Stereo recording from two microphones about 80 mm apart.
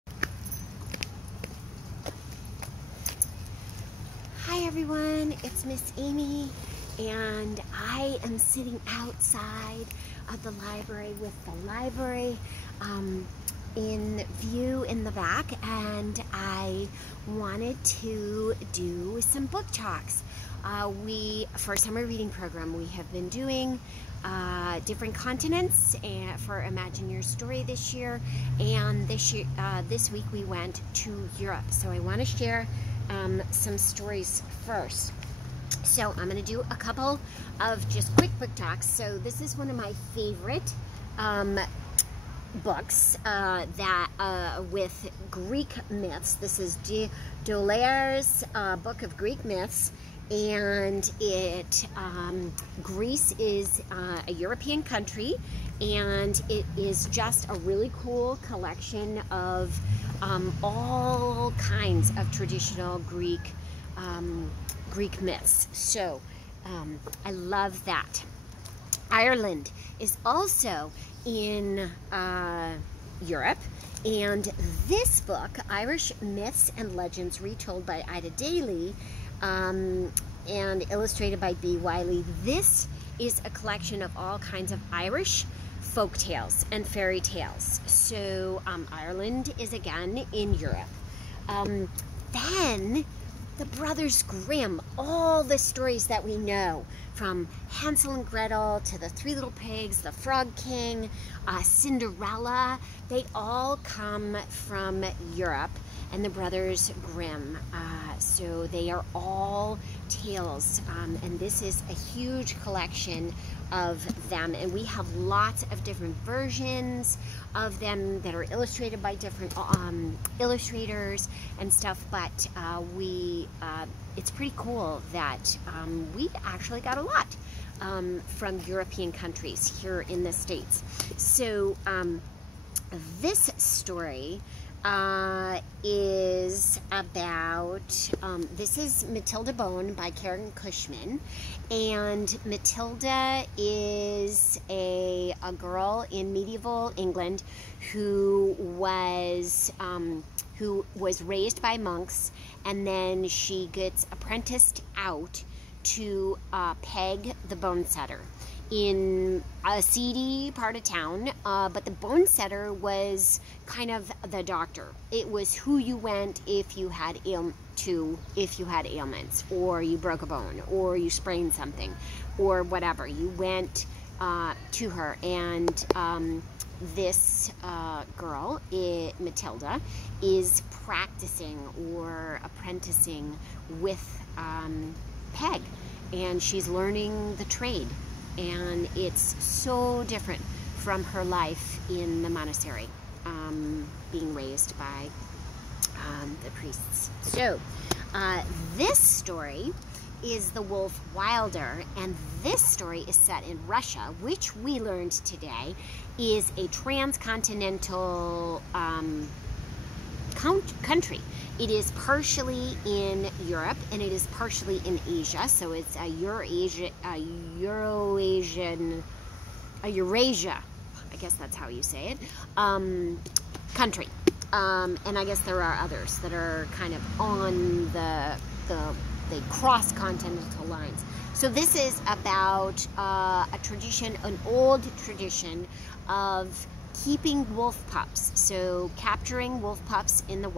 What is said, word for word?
Hi everyone, it's Miss Amy, and I am sitting outside of the library with the library um, in view in the back, and I wanted to do some book talks. Uh, we, for summer reading program, we have been doing uh, different continents and for Imagine Your Story this year, and this year, uh, this week we went to Europe. So I want to share um, some stories first. So I'm going to do a couple of just quick book talks. So this is one of my favorite um, books uh, that uh, with Greek myths. This is De D'Aulaire's uh, Book of Greek Myths, and it um, Greece is uh, a European country, and it is just a really cool collection of um, all kinds of traditional Greek um, Greek myths. So um, I love that. Ireland is also in uh, Europe, and this book, Irish Myths and Legends Retold by Ida Daly um, and illustrated by B. Wiley. This is a collection of all kinds of Irish folk tales and fairy tales. So um, Ireland is again in Europe. Um, then the Brothers Grimm, all the stories that we know, from Hansel and Gretel to the Three Little Pigs, the Frog King, uh, Cinderella, they all come from Europe and the Brothers Grimm. Uh, so they are all tales, um, and this is a huge collection of them, and we have lots of different versions of them that are illustrated by different um, illustrators and stuff, but uh, we uh, it's pretty cool that um, we actually got a lot um, from European countries here in the States. So um, this story uh, is about, um, this is Matilda Bone by Karen Cushman, and Matilda is a, a girl in medieval England who was um, who was raised by monks, and then she gets apprenticed out to uh, Peg the Bone Setter in a seedy part of town, uh, but the bone setter was kind of the doctor. It was who you went if you had ail to, if you had ailments, or you broke a bone, or you sprained something, or whatever. You went uh, to her, and um, this uh, girl, it, Matilda, is practicing or apprenticing with um, Peg, and she's learning the trade. And it's so different from her life in the monastery, um, being raised by um, the priests. So uh, this story is The Wolf Wilder, and this story is set in Russia, which we learned today is a transcontinental um, country. It is partially in Europe and it is partially in Asia, so it's a Eurasia, a Eurasian, a Eurasia, I guess that's how you say it, um, country. Um, and I guess there are others that are kind of on the the, the cross-continental lines. So this is about uh, a tradition, an old tradition of keeping wolf pups, so capturing wolf pups in the wild.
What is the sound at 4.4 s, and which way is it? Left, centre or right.
Child singing, centre.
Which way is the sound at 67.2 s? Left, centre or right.
Centre.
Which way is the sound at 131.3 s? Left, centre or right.
Centre.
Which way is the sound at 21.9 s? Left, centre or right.
Left.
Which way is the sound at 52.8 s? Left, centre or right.
Left.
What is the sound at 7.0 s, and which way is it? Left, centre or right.
Speech, centre.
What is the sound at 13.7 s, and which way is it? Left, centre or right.
Speech, centre.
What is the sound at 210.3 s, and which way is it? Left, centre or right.
A woman's voice, centre.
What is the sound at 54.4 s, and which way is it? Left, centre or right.
Speech, centre.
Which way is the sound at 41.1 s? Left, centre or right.
Left.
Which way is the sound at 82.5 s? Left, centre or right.
Left.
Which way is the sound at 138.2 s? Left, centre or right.
Left.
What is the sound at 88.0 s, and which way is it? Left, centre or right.
A woman's voice, centre.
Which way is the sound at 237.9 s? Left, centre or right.
Centre.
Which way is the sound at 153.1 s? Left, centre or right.
Centre.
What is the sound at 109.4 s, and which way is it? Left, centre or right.
Vehicle, centre.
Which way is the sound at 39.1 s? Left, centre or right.
Left.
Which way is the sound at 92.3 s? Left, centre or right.
Centre.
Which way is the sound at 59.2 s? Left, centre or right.
Left.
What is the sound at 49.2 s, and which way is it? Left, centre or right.
Speech, centre.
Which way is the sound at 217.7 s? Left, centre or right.
Left.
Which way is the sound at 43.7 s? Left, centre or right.
Centre.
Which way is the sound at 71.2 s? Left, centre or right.
Left.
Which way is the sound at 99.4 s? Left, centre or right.
Centre.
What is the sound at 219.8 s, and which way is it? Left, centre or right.
Speech, left.